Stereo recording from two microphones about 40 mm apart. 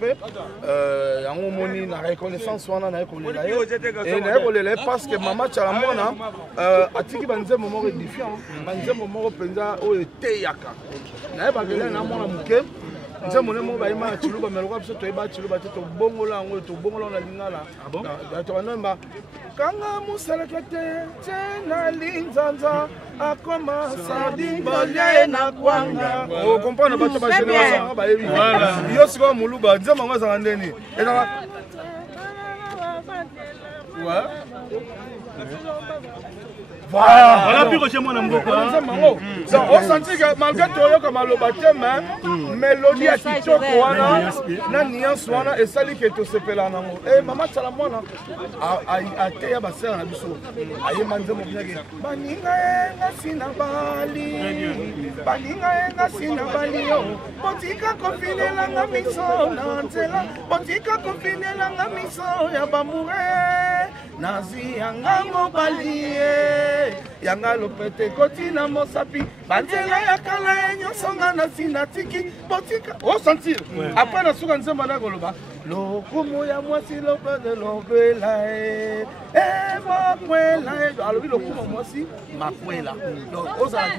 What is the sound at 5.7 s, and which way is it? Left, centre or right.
A man's voice, centre.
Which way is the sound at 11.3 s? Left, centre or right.
Centre.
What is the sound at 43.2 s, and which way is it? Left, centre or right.
Speech, left.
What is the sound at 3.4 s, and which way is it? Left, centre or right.
Speech, left.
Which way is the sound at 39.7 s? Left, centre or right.
Centre.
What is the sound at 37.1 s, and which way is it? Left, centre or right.
A man's voice, centre.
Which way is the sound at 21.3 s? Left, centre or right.
Centre.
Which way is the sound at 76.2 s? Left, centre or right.
Centre.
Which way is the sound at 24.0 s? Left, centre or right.
Centre.